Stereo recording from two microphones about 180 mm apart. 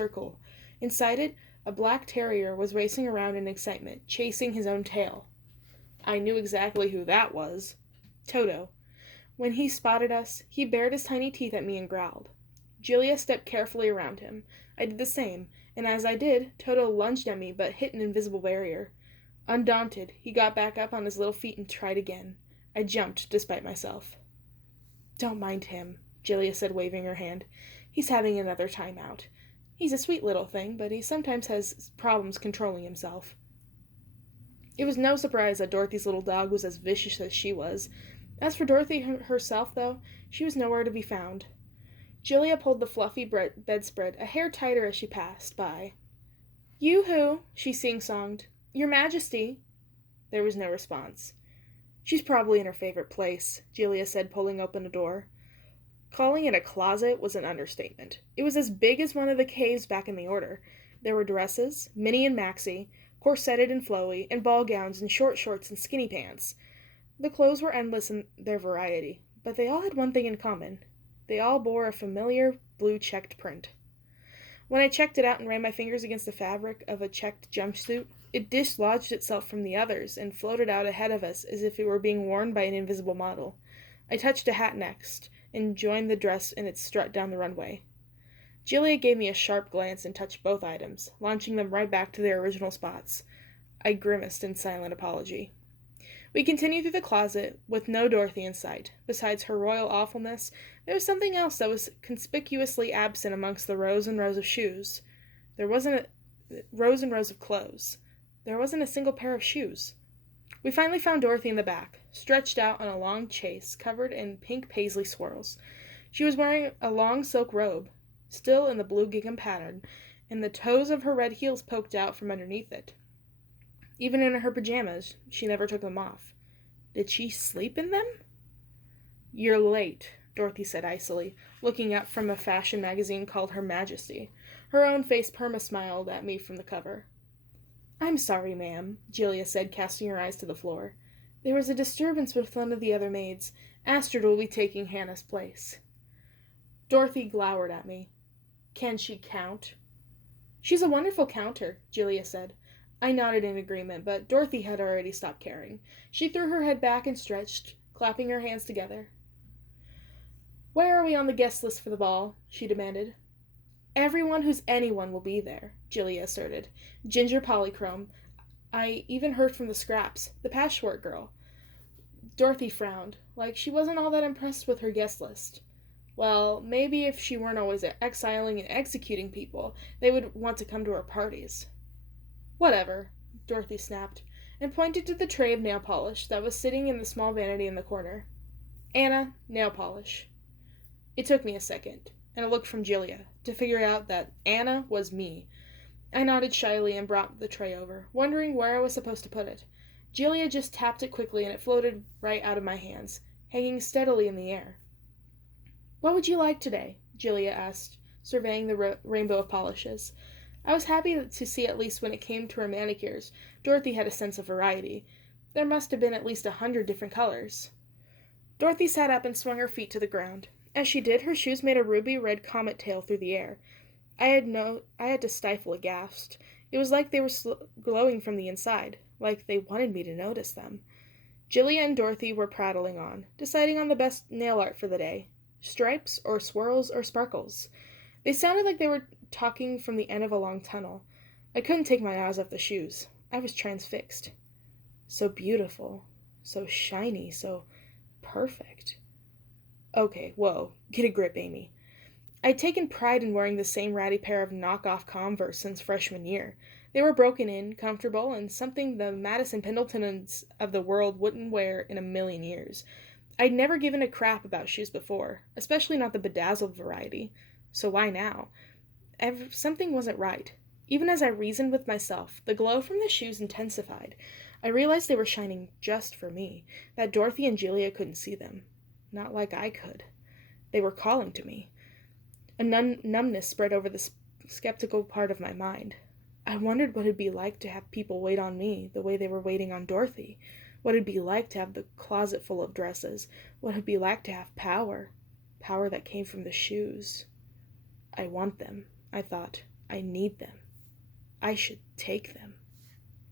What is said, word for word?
circle. Inside it, a black terrier was racing around in excitement, chasing his own tail. I knew exactly who that was. Toto. When he spotted us, he bared his tiny teeth at me and growled. Julia stepped carefully around him. I did the same, and as I did, Toto lunged at me but hit an invisible barrier. Undaunted, he got back up on his little feet and tried again. I jumped, despite myself. Don't mind him, Julia said, waving her hand. He's having another time out. He's a sweet little thing, but he sometimes has problems controlling himself. It was no surprise that Dorothy's little dog was as vicious as she was. As for Dorothy herself, though, she was nowhere to be found. Julia pulled the fluffy bre- bedspread a hair tighter as she passed by. Yoo-hoo, she sing-songed. Your Majesty. There was no response. She's probably in her favorite place, Julia said, pulling open a door. Calling it a closet was an understatement. It was as big as one of the caves back in the Order. There were dresses, Minnie and Maxie, corseted and flowy, and ball gowns and short shorts and skinny pants. The clothes were endless in their variety, but they all had one thing in common. They all bore a familiar blue checked print. When I checked it out and ran my fingers against the fabric of a checked jumpsuit, it dislodged itself from the others and floated out ahead of us as if it were being worn by an invisible model. I touched a hat next, and joined the dress in its strut down the runway. Julia gave me a sharp glance and touched both items, launching them right back to their original spots. I grimaced in silent apology. We continued through the closet, with no Dorothy in sight. Besides her royal awfulness, there was something else that was conspicuously absent amongst the rows and rows of shoes. There wasn't a, rows and rows of clothes. There wasn't a single pair of shoes. We finally found Dorothy in the back, stretched out on a long chaise covered in pink paisley swirls. She was wearing a long silk robe, still in the blue gingham pattern, and the toes of her red heels poked out from underneath it. Even in her pajamas, she never took them off. Did she sleep in them? You're late, Dorothy said icily, looking up from a fashion magazine called Her Majesty. Her own face perma-smiled at me from the cover. I'm sorry, ma'am, Julia said, casting her eyes to the floor. There was a disturbance with one of the other maids. Astrid will be taking Hannah's place. Dorothy glowered at me. Can she count? She's a wonderful counter, Julia said. I nodded in agreement, but Dorothy had already stopped caring. She threw her head back and stretched, clapping her hands together. Where are we on the guest list for the ball? She demanded. Everyone who's anyone will be there, Julia asserted. Ginger Polychrome. I even heard from the Scraps, the patchwork girl. Dorothy frowned, like she wasn't all that impressed with her guest list. Well, maybe if she weren't always exiling and executing people, they would want to come to her parties. Whatever, Dorothy snapped, and pointed to the tray of nail polish that was sitting in the small vanity in the corner. Anna, nail polish. It took me a second, and a look from Julia, to figure out that Anna was me. I nodded shyly and brought the tray over, wondering where I was supposed to put it. Julia just tapped it quickly, and it floated right out of my hands, hanging steadily in the air. What would you like today? Julia asked, surveying the ro- rainbow of polishes. I was happy to see at least when it came to her manicures, Dorothy had a sense of variety. There must have been at least a hundred different colors. Dorothy sat up and swung her feet to the ground. As she did, her shoes made a ruby-red comet tail through the air. I had no, I had to stifle a gasp. It was like they were sl- glowing from the inside, like they wanted me to notice them. Julia and Dorothy were prattling on, deciding on the best nail art for the day. Stripes, or swirls, or sparkles. They sounded like they were talking from the end of a long tunnel. I couldn't take my eyes off the shoes. I was transfixed. So beautiful, so shiny, so perfect. Okay, whoa, get a grip, Amy. I'd taken pride in wearing the same ratty pair of knockoff Converse since freshman year. They were broken in, comfortable, and something the Madison Pendletons of the world wouldn't wear in a million years. I'd never given a crap about shoes before, especially not the bedazzled variety. So why now? Every, something wasn't right. Even as I reasoned with myself, the glow from the shoes intensified. I realized they were shining just for me, that Dorothy and Julia couldn't see them. Not like I could. They were calling to me. A num- numbness spread over the s- skeptical part of my mind. I wondered what it'd be like to have people wait on me the way they were waiting on Dorothy. What it'd be like to have the closet full of dresses. What it'd be like to have power. Power that came from the shoes. I want them, I thought. I need them. I should take them.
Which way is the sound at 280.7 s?
55° right (ahead or behind).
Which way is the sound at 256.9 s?
55° right (ahead or behind).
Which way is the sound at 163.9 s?
60° right (ahead or behind).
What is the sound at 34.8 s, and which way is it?
A woman's voice, 55° right (ahead or behind).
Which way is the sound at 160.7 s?
55° right (ahead or behind).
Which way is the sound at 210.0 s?
60° right (ahead or behind).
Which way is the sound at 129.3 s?
55° right (ahead or behind).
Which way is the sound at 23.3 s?
60° right (ahead or behind).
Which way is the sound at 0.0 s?
60° right (ahead or behind).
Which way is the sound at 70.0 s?
55° right (ahead or behind).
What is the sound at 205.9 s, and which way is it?
A woman's voice, 60° right (ahead or behind).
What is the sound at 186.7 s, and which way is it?
A woman's voice, 60° right (ahead or behind).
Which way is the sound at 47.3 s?
60° right (ahead or behind).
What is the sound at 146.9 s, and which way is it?
A woman's voice, 60° right (ahead or behind).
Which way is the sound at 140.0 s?
55° right (ahead or behind).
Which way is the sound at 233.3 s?
60° right (ahead or behind).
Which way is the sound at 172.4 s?
60° right (ahead or behind).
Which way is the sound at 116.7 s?
60° right (ahead or behind).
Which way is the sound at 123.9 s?
60° right (ahead or behind).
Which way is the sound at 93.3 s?
55° right (ahead or behind).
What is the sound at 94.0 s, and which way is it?
Speech, 55° right (ahead or behind).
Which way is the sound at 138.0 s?
60° right (ahead or behind).